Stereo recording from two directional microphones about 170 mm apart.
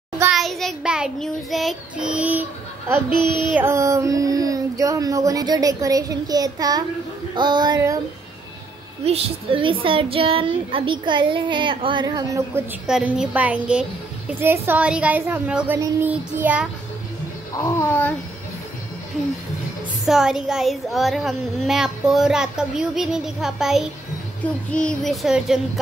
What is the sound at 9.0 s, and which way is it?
A woman's voice, 35° right (ahead or behind).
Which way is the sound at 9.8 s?
30° right (ahead or behind).